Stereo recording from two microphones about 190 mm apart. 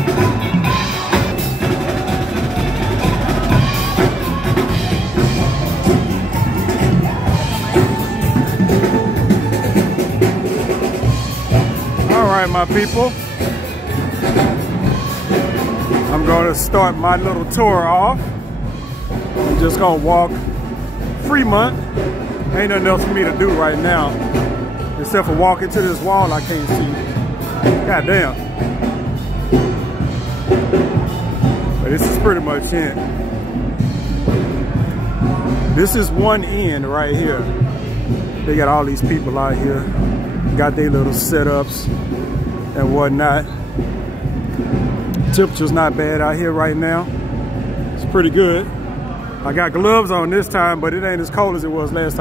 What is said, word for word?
All right, my people. I'm going to start my little tour off. I'm just going to walk Fremont. Ain't nothing else for me to do right now, except for walk into this wall I can't see. God damn. But this is pretty much it. This is one end right here. They got all these people out here. Got their little setups and whatnot. Temperature's not bad out here right now. It's pretty good. I got gloves on this time, but it ain't as cold as it was last time.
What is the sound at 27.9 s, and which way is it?
Speech, 15° left (ahead or behind).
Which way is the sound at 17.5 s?
10° left (ahead or behind).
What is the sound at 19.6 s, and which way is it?
Speech, 20° left (ahead or behind).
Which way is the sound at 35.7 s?
20° left (ahead or behind).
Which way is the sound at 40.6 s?
20° left (ahead or behind).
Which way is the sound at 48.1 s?
25° left (ahead or behind).